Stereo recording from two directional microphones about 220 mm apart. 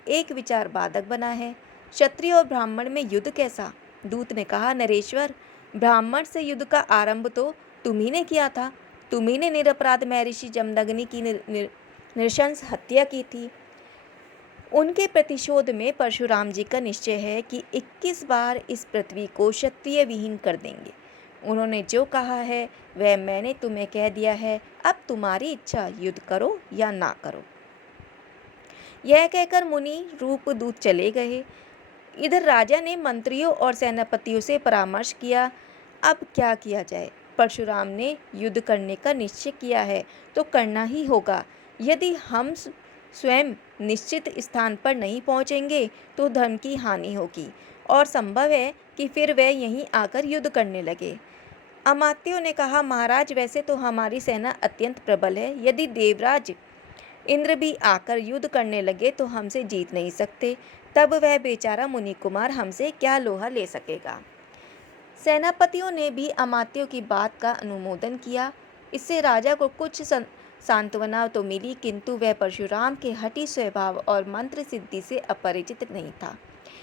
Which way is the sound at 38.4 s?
25° left (ahead or behind).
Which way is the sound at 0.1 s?
20° left (ahead or behind).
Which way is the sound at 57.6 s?
25° left (ahead or behind).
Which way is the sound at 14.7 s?
20° left (ahead or behind).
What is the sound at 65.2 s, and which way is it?
A woman's voice, 15° left (ahead or behind).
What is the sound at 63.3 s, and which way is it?
A woman's voice, 5° left (ahead or behind).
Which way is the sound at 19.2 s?
25° left (ahead or behind).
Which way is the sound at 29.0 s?
25° left (ahead or behind).